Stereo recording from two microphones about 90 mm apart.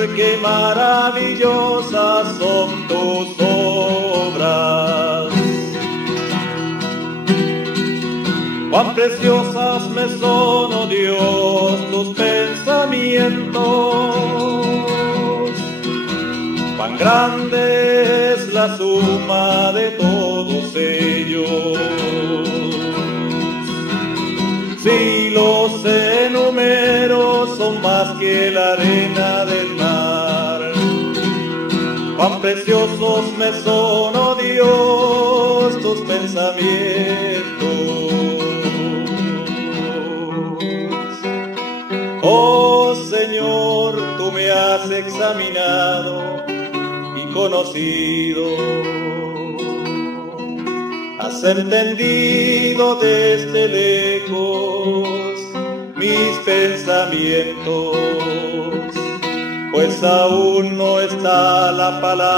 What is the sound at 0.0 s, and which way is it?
Music, 35° right (ahead or behind).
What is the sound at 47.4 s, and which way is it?
Music, 40° right (ahead or behind).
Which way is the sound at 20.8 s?
30° right (ahead or behind).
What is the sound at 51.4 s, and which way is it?
Music, 40° right (ahead or behind).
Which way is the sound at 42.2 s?
30° right (ahead or behind).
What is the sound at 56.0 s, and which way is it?
Music, 35° right (ahead or behind).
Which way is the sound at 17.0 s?
25° right (ahead or behind).